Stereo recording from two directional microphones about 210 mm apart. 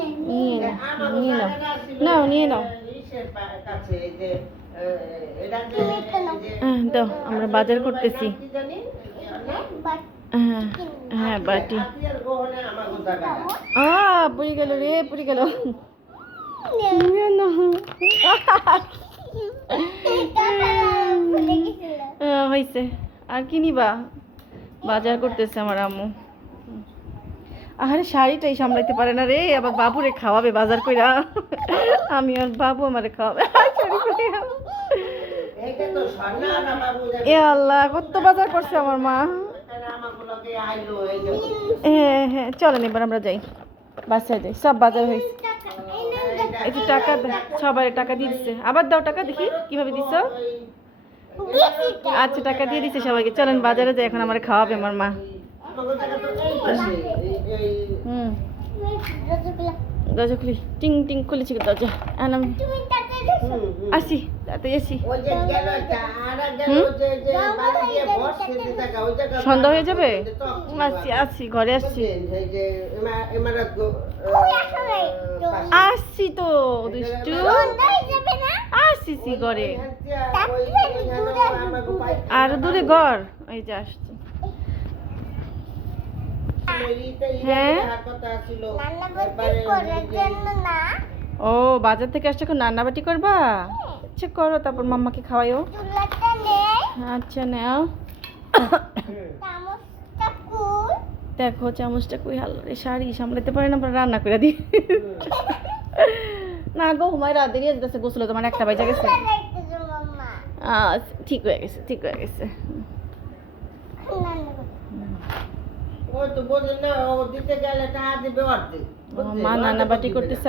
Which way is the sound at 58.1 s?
15° right (ahead or behind).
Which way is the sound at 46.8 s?
20° left (ahead or behind).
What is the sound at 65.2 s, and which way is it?
A woman's voice, 15° right (ahead or behind).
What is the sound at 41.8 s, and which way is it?
A woman's voice, 5° left (ahead or behind).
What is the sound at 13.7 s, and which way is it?
Speech, 10° right (ahead or behind).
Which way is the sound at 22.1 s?
5° right (ahead or behind).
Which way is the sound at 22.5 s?
15° left (ahead or behind).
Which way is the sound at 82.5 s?
10° right (ahead or behind).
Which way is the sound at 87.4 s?
10° right (ahead or behind).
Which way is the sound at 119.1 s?
20° right (ahead or behind).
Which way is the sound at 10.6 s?
5° right (ahead or behind).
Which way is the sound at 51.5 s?
10° right (ahead or behind).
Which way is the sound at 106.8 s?
20° right (ahead or behind).